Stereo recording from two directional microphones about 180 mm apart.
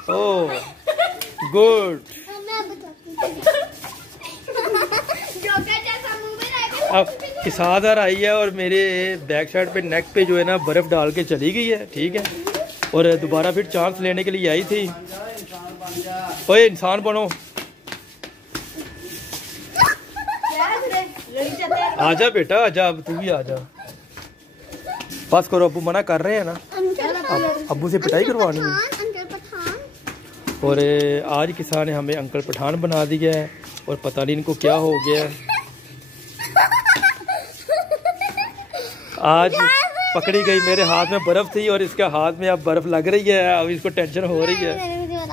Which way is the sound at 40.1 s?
5° right (ahead or behind).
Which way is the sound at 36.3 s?
70° left (ahead or behind).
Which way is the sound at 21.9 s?
5° left (ahead or behind).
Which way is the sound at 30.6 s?
5° left (ahead or behind).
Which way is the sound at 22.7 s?
5° left (ahead or behind).